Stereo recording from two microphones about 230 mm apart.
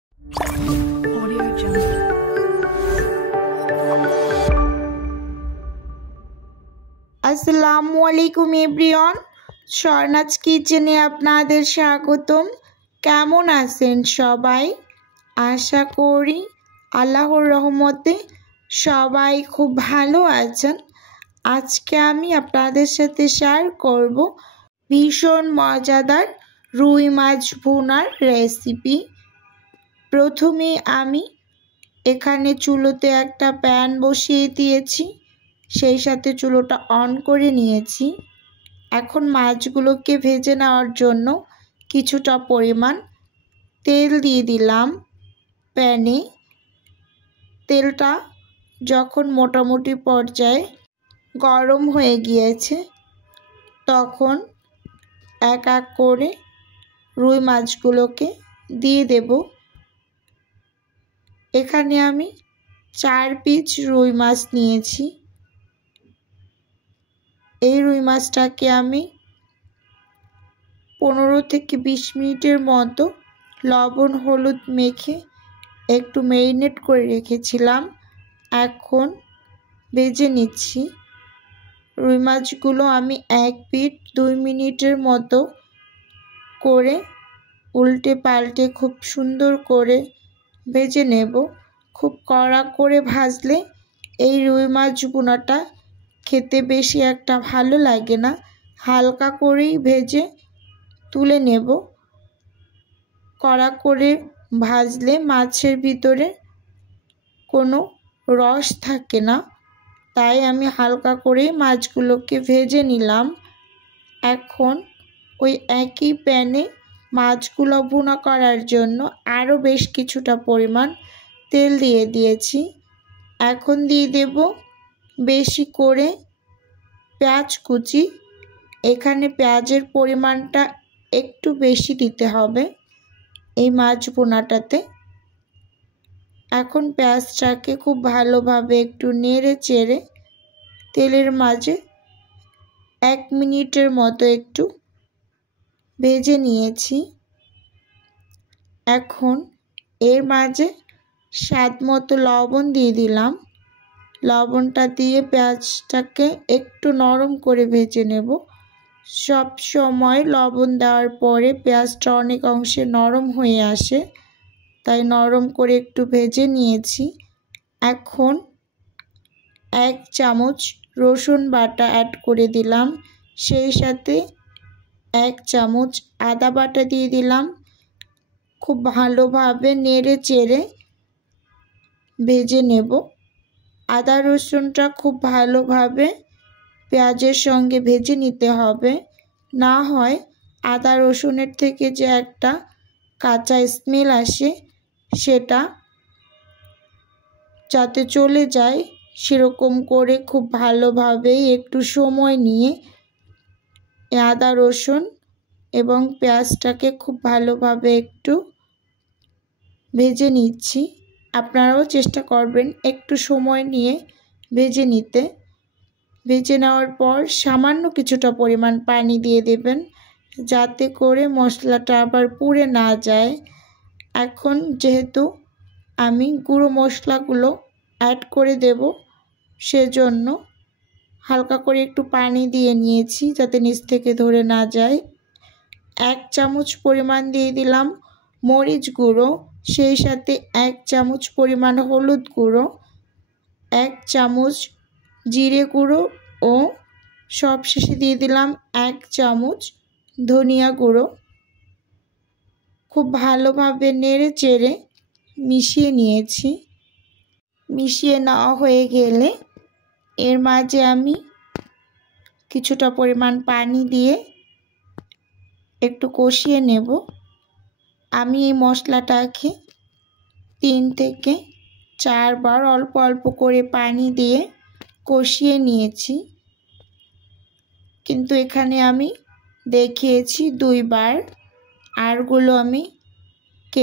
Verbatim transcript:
Audio Jungle. আসসালামু আলাইকুম everyone, স্বর্ণাজ কিচেনে আপনাদের স্বাগতম। কেমন আছেন সবাই? আশা করি আল্লাহর রহমতে সবাই খুব ভালো আছেন। আজকে আমি আপনাদের সাথে শেয়ার করব ভীষণ মজাদার রুই মাছ ভুনার রেসিপি। প্রথমে আমি এখানে চুলোতে একটা প্যান বসিয়ে দিয়েছি, সেই সাথে চুলোটা অন করে নিয়েছি। এখন মাছগুলোকে ভেজে নেওয়ার জন্য কিছুটা পরিমাণ তেল দিয়ে দিলাম প্যানে। তেলটা যখন মোটামুটি পর্যায়ে গরম হয়ে গিয়েছে তখন এক এক করে রুই মাছগুলোকে দিয়ে দেব। এখানে আমি চার পিস রুই মাছ নিয়েছি। এই রুই মাছটাকে আমি পনেরো থেকে বিশ মিনিটের মতো লবণ হলুদ মেখে একটু ম্যারিনেট করে রেখেছিলাম। এখন ভেজে নিচ্ছি। রুই মাছগুলো আমি এক পিঠ দুই মিনিটের মতো করে উল্টে পাল্টে খুব সুন্দর করে ভেজে নেব। খুব কড়া করে ভাজলে এই রুই মাছ ভুনাটা খেতে বেশি একটা ভালো লাগে না, হালকা করেই ভেজে তুলে নেব। কড়া করে ভাজলে মাছের ভিতরে কোনো রস থাকে না, তাই আমি হালকা করে মাছগুলোকে ভেজে নিলাম। এখন ওই একই প্যানে মাছগুলো ভুনা করার জন্য আরও বেশ কিছুটা পরিমাণ তেল দিয়ে দিয়েছি। এখন দিয়ে দেব বেশি করে পেঁয়াজ কুচি। এখানে পেঁয়াজের পরিমাণটা একটু বেশি দিতে হবে এই মাছ ভুনাটাতে। এখন পেঁয়াজটাকে খুব ভালোভাবে একটু নেড়ে চেড়ে তেলের মাঝে এক মিনিটের মতো একটু ভেজে নিয়েছি। এখন এর মাঝে স্বাদ মতো লবণ দিয়ে দিলাম। লবণটা দিয়ে পেঁয়াজটাকে একটু নরম করে ভেজে নেব। সব সময় লবণ দেওয়ার পরে পেঁয়াজটা অনেক অংশে নরম হয়ে আসে, তাই নরম করে একটু ভেজে নিয়েছি। এখন এক চামচ রসুন বাটা অ্যাড করে দিলাম, সেই সাথে এক চামচ আদা বাটা দিয়ে দিলাম। খুব ভালোভাবে নেড়ে চেড়ে ভেজে নেব। আদা রসুনটা খুব ভালোভাবে পেঁয়াজের সঙ্গে ভেজে নিতে হবে, না হয় আদা রসুনের থেকে যে একটা কাঁচা স্মেল আসে সেটা যাতে চলে যায় সেরকম করে খুব ভালোভাবেই একটু সময় নিয়ে আদা রসুন এবং পেঁয়াজটাকে খুব ভালোভাবে একটু ভেজে নিচ্ছি। আপনারাও চেষ্টা করবেন একটু সময় নিয়ে ভেজে নিতে। ভেজে নেওয়ার পর সামান্য কিছুটা পরিমাণ পানি দিয়ে দেবেন, যাতে করে মশলাটা আবার পুড়ে না যায়। এখন যেহেতু আমি গুঁড়ো মশলাগুলো অ্যাড করে দেব, সেজন্য হালকা করে একটু পানি দিয়ে নিয়েছি যাতে নিচ থেকে ধরে না যায়। এক চামচ পরিমাণ দিয়ে দিলাম মরিচ গুঁড়ো, সেই সাথে এক চামচ পরিমাণ হলুদ গুঁড়ো, এক চামচ জিরে গুঁড়ো ও সবশেষে দিয়ে দিলাম এক চামচ ধনিয়া গুঁড়ো। খুব ভালোভাবে নেড়ে চেড়ে মিশিয়ে নিয়েছি। মিশিয়ে নেওয়া হয়ে গেলে এর মাঝে আমি কিছুটা পরিমাণ পানি দিয়ে একটু কষিয়ে নেব। আমি এই মশলাটাকে তিন থেকে চারবার অল্প অল্প করে পানি দিয়ে কষিয়ে নিয়েছি, কিন্তু এখানে আমি দেখিয়েছি দুইবার। আরগুলো আমি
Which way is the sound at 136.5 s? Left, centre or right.
Right.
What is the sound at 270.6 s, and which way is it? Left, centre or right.
Speech, right.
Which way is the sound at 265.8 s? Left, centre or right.
Right.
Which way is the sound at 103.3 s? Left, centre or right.
Right.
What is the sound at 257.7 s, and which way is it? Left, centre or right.
Speech, right.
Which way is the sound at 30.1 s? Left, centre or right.
Right.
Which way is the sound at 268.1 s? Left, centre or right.
Right.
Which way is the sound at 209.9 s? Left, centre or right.
Right.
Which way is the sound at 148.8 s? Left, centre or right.
Right.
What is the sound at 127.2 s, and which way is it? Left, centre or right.
Speech, right.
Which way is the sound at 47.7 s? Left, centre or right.
Right.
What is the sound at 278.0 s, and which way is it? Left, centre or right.
Speech, right.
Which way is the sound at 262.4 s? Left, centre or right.
Right.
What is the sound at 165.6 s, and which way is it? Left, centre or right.
Speech, right.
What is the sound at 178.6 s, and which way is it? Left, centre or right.
Speech, right.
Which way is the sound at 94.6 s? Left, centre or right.
Right.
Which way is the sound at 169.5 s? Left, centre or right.
Right.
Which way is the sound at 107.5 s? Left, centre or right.
Right.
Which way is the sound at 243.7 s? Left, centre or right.
Right.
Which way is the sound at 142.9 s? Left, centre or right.
Right.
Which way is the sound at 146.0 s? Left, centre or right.
Right.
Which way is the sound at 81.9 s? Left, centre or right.
Right.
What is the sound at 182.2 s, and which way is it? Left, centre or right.
Speech, right.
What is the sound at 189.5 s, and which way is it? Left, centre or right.
A woman's voice, right.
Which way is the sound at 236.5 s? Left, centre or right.
Right.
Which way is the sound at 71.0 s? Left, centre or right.
Right.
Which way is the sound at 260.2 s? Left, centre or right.
Right.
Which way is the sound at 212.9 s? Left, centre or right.
Right.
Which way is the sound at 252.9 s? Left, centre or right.
Right.